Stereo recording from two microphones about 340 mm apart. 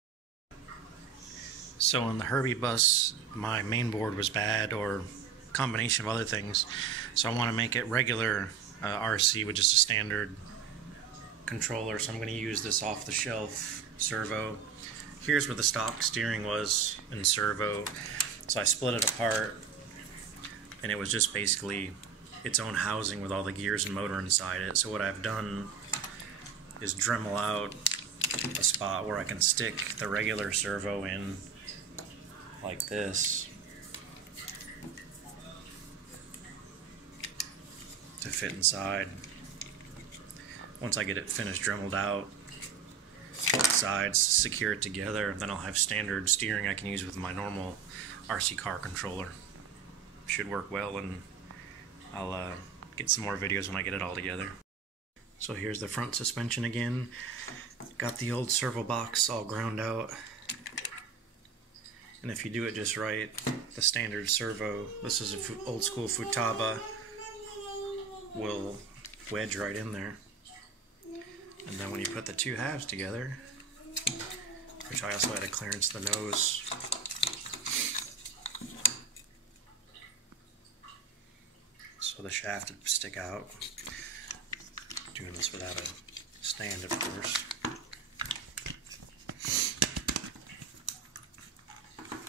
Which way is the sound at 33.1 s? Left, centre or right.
Right.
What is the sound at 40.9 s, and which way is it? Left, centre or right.
Speech, right.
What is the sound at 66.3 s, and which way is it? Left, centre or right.
Speech, centre.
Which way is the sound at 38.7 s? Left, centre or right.
Centre.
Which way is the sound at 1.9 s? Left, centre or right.
Centre.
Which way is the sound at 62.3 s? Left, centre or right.
Centre.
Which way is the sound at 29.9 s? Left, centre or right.
Centre.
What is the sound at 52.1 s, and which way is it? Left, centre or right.
Speech, centre.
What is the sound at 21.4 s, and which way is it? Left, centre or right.
Speech, centre.